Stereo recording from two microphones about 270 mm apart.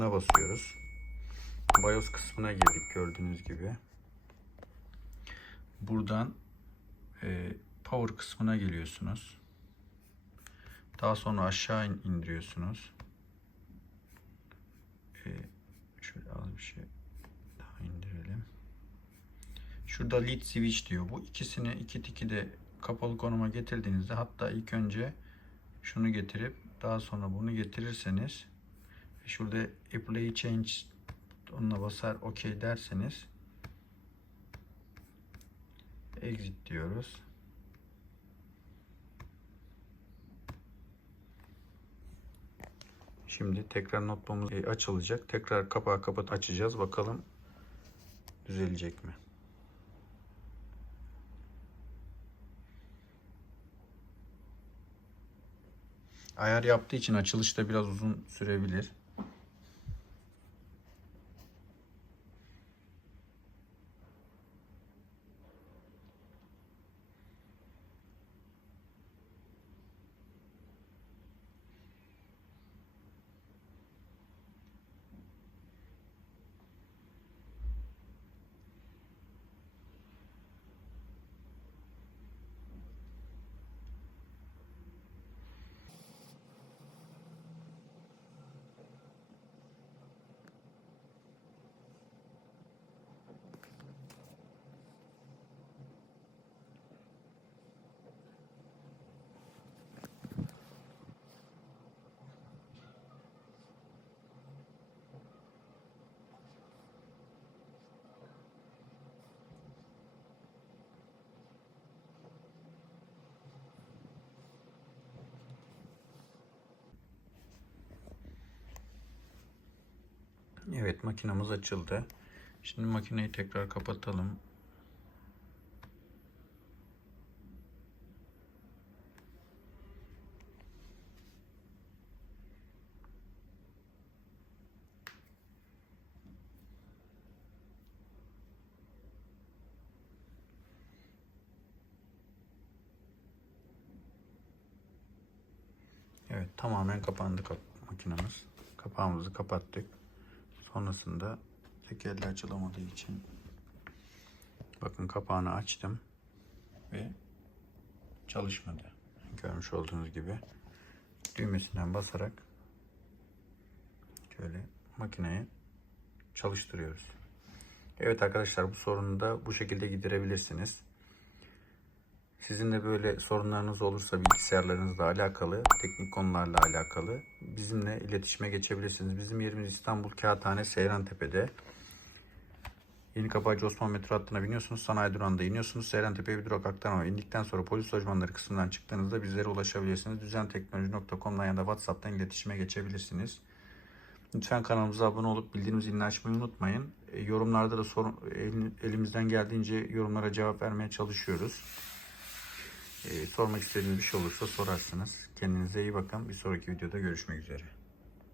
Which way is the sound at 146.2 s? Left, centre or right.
Centre.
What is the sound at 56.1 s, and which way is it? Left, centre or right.
Speech, centre.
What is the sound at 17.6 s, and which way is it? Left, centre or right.
Whispering, centre.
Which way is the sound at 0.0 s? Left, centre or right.
Centre.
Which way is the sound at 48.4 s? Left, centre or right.
Centre.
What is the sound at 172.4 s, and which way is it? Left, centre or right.
Speech, centre.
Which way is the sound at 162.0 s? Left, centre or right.
Centre.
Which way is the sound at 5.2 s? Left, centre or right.
Centre.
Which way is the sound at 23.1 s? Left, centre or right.
Centre.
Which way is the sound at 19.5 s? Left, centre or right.
Centre.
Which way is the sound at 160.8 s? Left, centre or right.
Centre.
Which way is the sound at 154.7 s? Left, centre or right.
Centre.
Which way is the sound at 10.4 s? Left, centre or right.
Centre.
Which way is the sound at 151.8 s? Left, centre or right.
Centre.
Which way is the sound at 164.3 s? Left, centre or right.
Centre.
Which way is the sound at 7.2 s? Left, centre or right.
Centre.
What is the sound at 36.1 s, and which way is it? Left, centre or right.
Speech, centre.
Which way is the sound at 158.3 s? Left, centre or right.
Centre.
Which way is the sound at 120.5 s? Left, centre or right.
Centre.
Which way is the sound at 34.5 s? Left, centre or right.
Centre.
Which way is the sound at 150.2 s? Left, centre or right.
Centre.